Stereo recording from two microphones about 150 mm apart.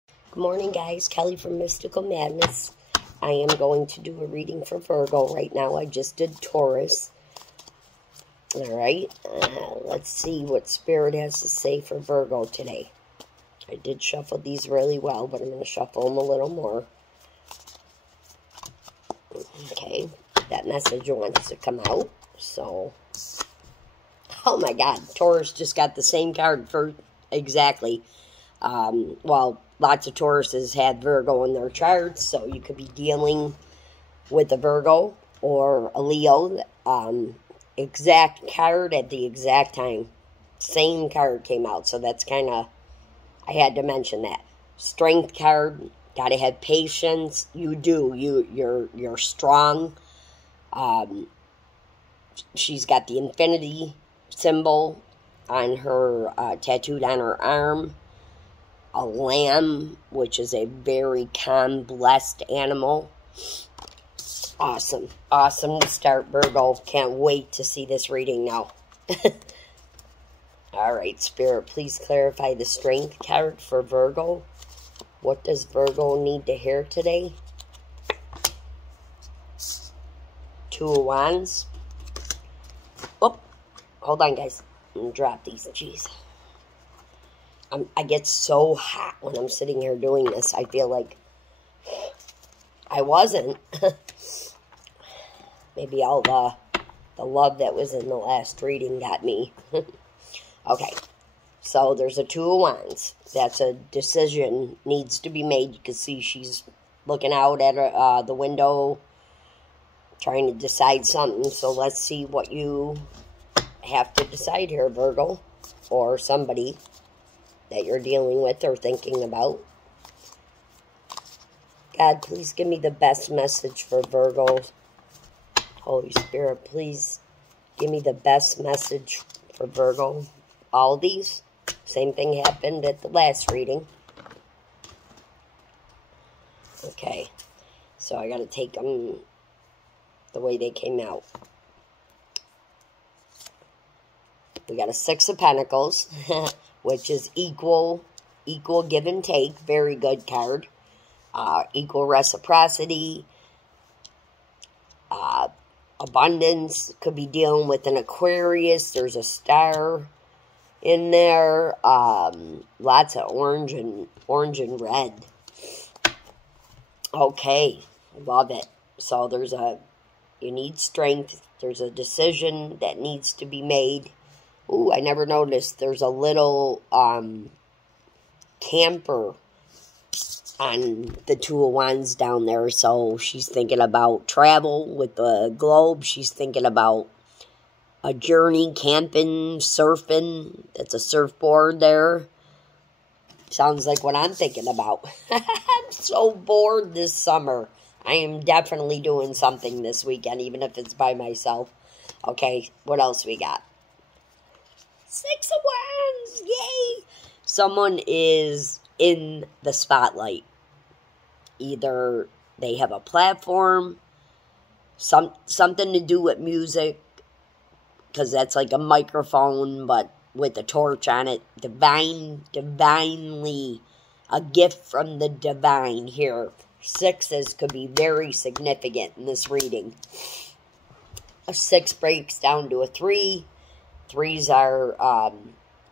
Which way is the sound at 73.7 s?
20° left (ahead or behind).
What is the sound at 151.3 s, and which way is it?
Speech, 40° left (ahead or behind).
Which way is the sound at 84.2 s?
5° right (ahead or behind).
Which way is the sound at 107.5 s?
40° left (ahead or behind).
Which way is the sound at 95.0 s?
10° right (ahead or behind).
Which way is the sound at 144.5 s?
10° right (ahead or behind).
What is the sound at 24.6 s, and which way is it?
Speech, 10° right (ahead or behind).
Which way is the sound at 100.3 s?
45° left (ahead or behind).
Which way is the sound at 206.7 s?
40° left (ahead or behind).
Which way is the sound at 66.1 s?
15° left (ahead or behind).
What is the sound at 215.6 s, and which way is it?
Speech, centre (ahead or behind).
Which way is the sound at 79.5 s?
20° left (ahead or behind).